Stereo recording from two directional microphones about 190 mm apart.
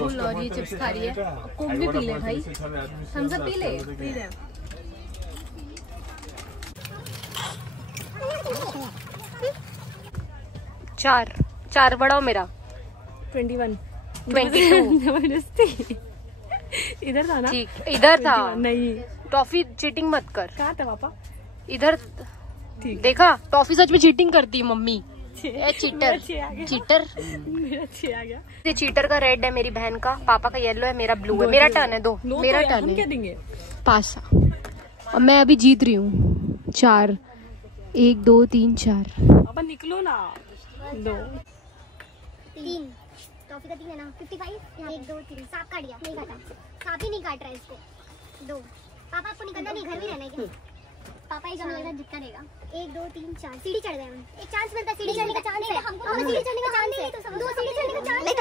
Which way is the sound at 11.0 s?
10° left (ahead or behind).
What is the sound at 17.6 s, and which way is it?
A woman's voice, 10° left (ahead or behind).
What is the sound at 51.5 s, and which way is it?
A child's voice, centre (ahead or behind).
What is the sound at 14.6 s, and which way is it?
Speech, 50° left (ahead or behind).